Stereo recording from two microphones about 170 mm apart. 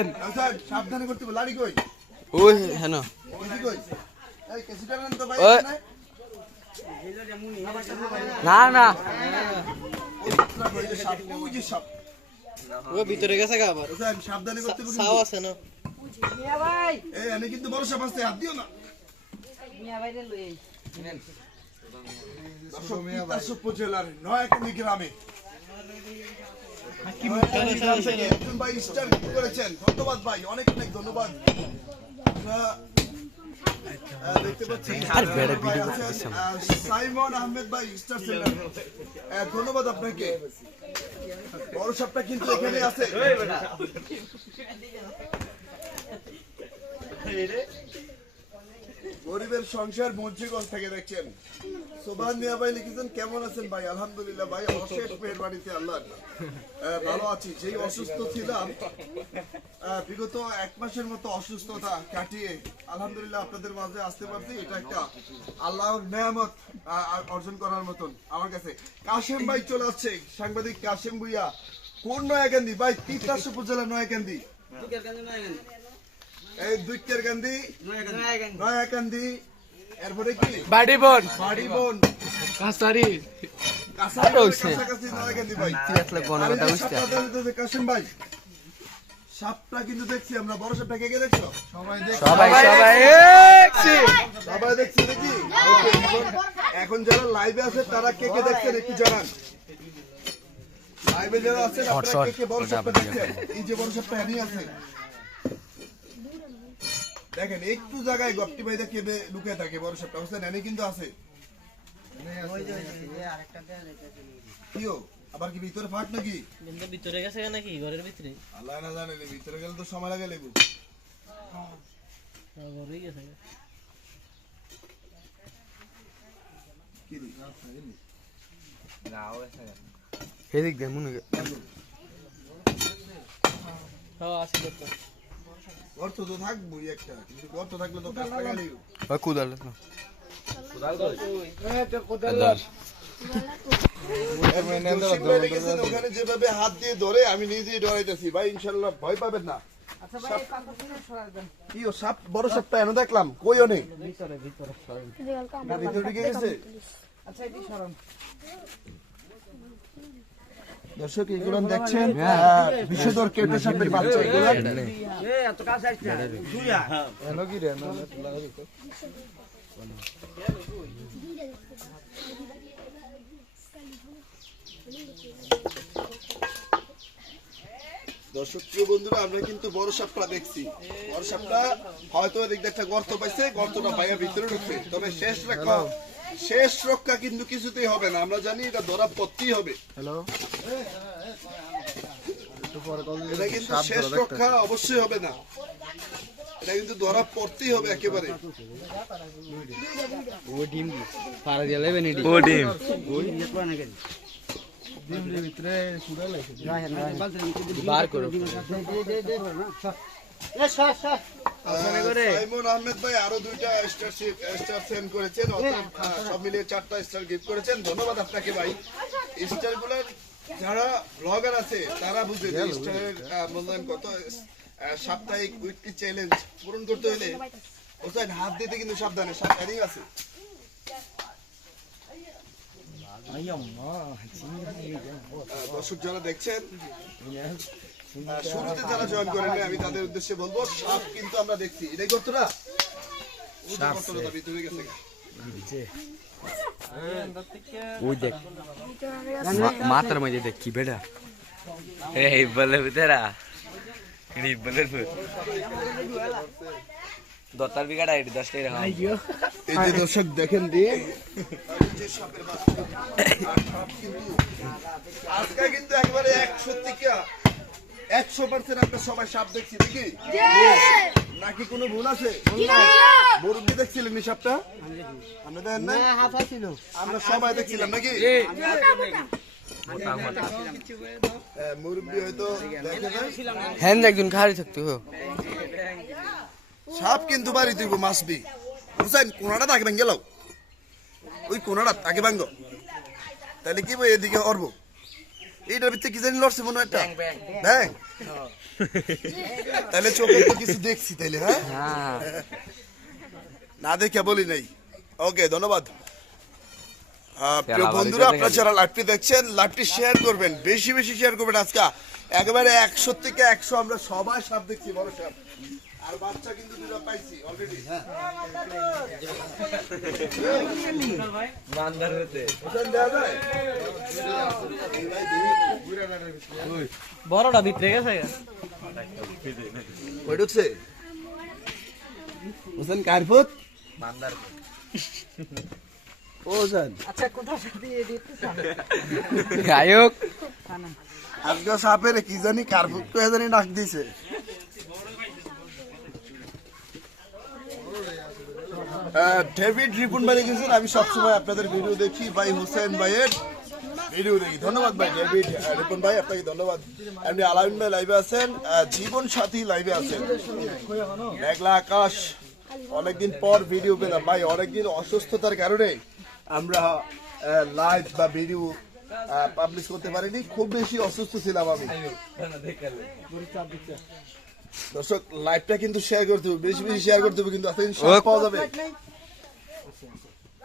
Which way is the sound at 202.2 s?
5° right (ahead or behind).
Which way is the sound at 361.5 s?
35° right (ahead or behind).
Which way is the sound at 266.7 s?
65° right (ahead or behind).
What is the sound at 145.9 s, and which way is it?
Speech, 60° right (ahead or behind).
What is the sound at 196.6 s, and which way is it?
Speech, 70° right (ahead or behind).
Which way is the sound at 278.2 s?
80° right.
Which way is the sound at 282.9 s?
60° right (ahead or behind).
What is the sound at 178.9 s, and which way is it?
Speech, 70° right (ahead or behind).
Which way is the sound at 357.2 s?
40° right (ahead or behind).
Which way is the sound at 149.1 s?
20° left (ahead or behind).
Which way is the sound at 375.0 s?
30° right (ahead or behind).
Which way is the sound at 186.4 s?
70° right (ahead or behind).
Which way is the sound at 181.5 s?
65° right (ahead or behind).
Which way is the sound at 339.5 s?
15° right (ahead or behind).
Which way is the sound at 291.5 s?
15° right (ahead or behind).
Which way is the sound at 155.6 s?
20° right (ahead or behind).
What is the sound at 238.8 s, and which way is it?
Speech, 75° right (ahead or behind).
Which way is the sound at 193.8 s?
75° right (ahead or behind).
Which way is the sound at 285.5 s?
75° right (ahead or behind).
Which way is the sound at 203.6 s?
50° left (ahead or behind).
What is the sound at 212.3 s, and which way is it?
Speech, 70° right (ahead or behind).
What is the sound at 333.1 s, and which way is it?
Speech, 45° right (ahead or behind).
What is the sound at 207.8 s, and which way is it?
Speech, 30° right (ahead or behind).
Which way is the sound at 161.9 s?
5° right (ahead or behind).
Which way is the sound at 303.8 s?
30° right (ahead or behind).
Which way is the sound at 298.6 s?
40° left (ahead or behind).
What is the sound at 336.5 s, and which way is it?
A man's voice, 30° right (ahead or behind).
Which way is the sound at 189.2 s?
55° right (ahead or behind).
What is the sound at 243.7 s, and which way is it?
Speech, 50° left (ahead or behind).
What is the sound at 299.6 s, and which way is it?
Speech, 30° right (ahead or behind).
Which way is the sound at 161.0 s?
5° left (ahead or behind).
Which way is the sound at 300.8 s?
25° right (ahead or behind).